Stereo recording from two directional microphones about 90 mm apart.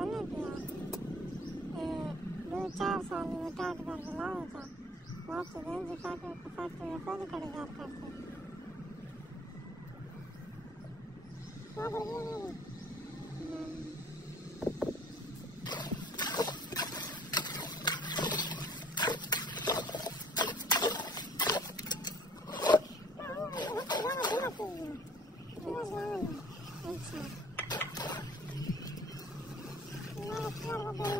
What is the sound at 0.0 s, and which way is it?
Vehicle, 5° right (ahead or behind).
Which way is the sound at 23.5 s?
55° left (ahead or behind).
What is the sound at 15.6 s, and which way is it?
Boat, 55° left (ahead or behind).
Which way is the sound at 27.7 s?
50° left (ahead or behind).